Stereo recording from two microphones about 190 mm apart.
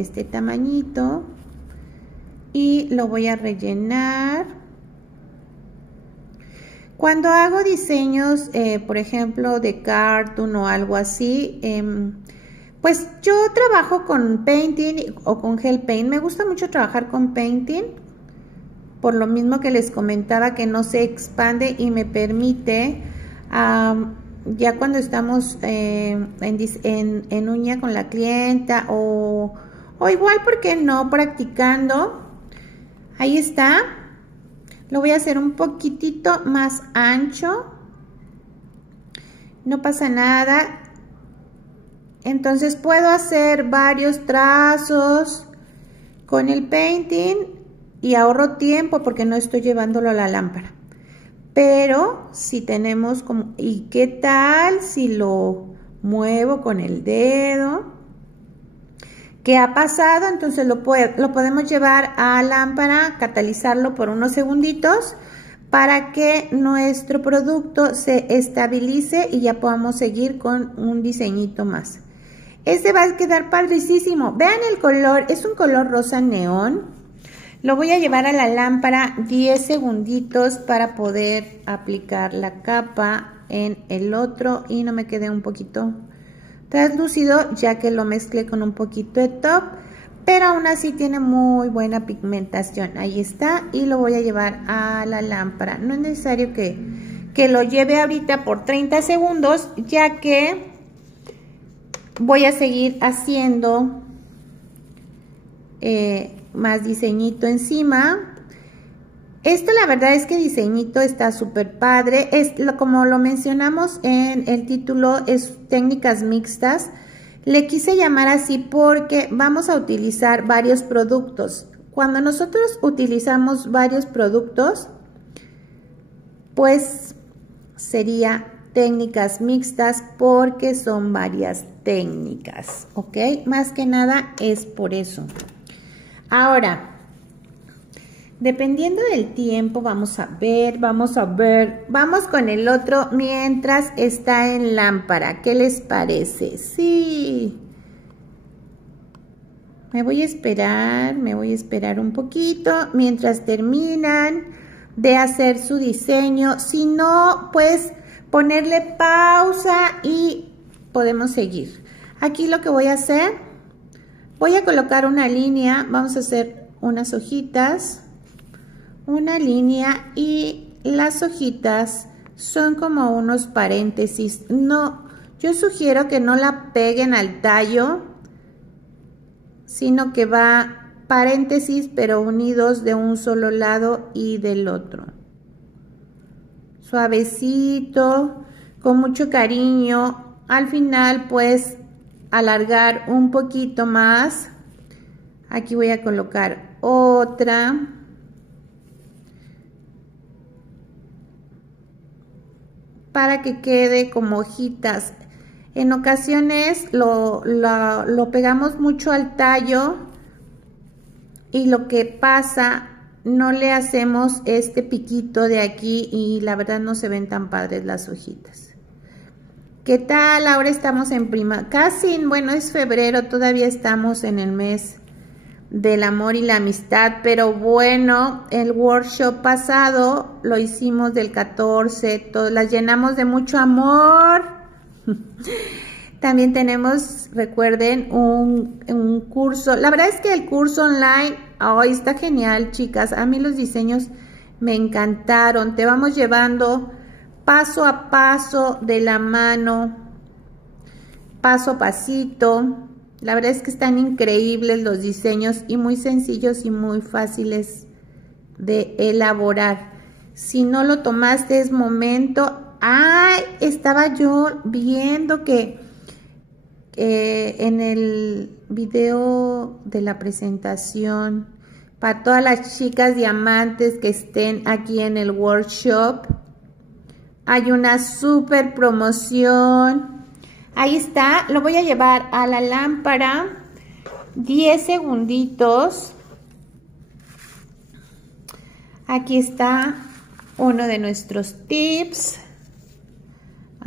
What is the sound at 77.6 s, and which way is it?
A woman's voice, 5° right (ahead or behind).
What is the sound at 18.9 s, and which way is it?
A woman's voice, 15° right (ahead or behind).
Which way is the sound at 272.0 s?
20° right (ahead or behind).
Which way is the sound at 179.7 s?
20° right (ahead or behind).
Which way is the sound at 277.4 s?
20° right (ahead or behind).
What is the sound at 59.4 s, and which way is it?
A woman's voice, 15° right (ahead or behind).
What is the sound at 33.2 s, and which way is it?
A woman's voice, 15° right (ahead or behind).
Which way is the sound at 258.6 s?
20° right (ahead or behind).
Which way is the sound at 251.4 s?
20° right (ahead or behind).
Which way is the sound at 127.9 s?
20° right (ahead or behind).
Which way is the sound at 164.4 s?
25° right (ahead or behind).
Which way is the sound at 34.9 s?
20° right (ahead or behind).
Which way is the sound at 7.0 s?
20° right (ahead or behind).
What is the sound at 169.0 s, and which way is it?
A woman's voice, 25° right (ahead or behind).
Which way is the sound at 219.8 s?
20° right (ahead or behind).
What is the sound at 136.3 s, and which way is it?
A woman's voice, 25° right (ahead or behind).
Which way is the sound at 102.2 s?
15° right (ahead or behind).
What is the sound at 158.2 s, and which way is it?
A woman's voice, 15° right (ahead or behind).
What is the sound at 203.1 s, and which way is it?
A woman's voice, 20° right (ahead or behind).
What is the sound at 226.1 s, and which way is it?
A woman's voice, 20° right (ahead or behind).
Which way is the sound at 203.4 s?
20° right (ahead or behind).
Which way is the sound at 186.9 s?
20° right (ahead or behind).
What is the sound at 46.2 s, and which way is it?
A woman's voice, 20° right (ahead or behind).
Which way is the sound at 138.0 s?
30° right (ahead or behind).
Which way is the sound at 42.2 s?
20° right (ahead or behind).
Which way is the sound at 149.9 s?
20° right (ahead or behind).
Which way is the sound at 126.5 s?
20° right (ahead or behind).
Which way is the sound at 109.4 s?
15° right (ahead or behind).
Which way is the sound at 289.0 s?
15° right (ahead or behind).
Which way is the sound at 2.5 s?
15° right (ahead or behind).